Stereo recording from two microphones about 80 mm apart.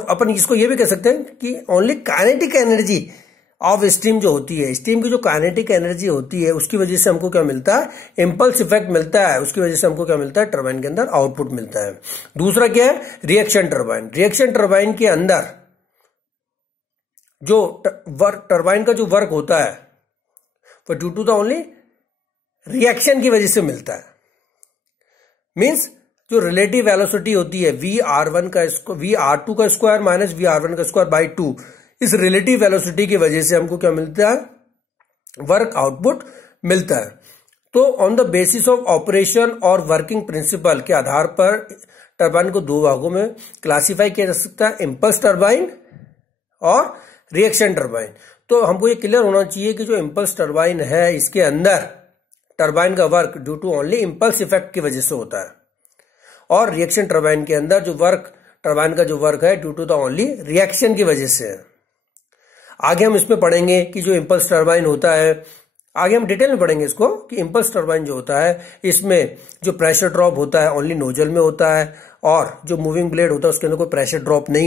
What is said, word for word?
अपन इसको ये भी कह सकते हैं कि only kinetic energy of steam जो होती है, स्टीम की जो काइनेटिक एनर्जी होती है उसकी वजह से हमको क्या मिलता है, इंपल्स इफेक्ट मिलता है, उसकी वजह से हमको क्या मिलता है, टरबाइन के अंदर आउटपुट मिलता है। दूसरा क्या है, रिएक्शन टरबाइन। रिएक्शन टरबाइन के अंदर जो वर्क टरबाइन का जो वर्क होता है वो due to the only reaction की वजह से मिलता है। मीन्स जो रिलेटिव वेलोसिटी होती है वी आर वन का वी आर टू का square minus we are one का स्क्वायर बाई टू, इस रिलेटिव वेलोसिटी की वजह से हमको क्या मिलता है, वर्क आउटपुट मिलता है। तो on the basis of operation और वर्किंग प्रिंसिपल के आधार पर टरबाइन को दो भागों में क्लासिफाई किया जा सकता है, इंपल्स टरबाइन और रिएक्शन टरबाइन। तो हमको ये क्लियर होना चाहिए कि जो इंपल्स टरबाइन है इसके अंदर टरबाइन का work due to only impulse effect की वजह से होता है, और रिएक्शन टरबाइन के अंदर जो वर्क टरबाइन का जो वर्क है due to the only reaction की वजह से है। आगे हम इसमें पढ़ेंगे कि जो इंपल्स टरबाइन होता है, आगे हम डिटेल में पढ़ेंगे इसको कि इंपल्स टरबाइन जो होता है इसमें जो प्रेशर ड्रॉप होता है ओनली नोजल में होता है, और जो मूविंग ब्लेड होता है उसके अंदर कोई प्रेशर ड्रॉप नहीं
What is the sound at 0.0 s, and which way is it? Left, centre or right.
Speech, left.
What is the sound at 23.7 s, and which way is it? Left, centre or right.
Speech, left.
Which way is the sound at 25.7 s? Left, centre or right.
Left.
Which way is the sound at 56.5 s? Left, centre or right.
Left.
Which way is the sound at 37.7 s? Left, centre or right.
Left.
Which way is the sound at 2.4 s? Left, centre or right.
Left.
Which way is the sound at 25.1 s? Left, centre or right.
Left.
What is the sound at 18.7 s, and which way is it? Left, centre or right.
A woman's voice, left.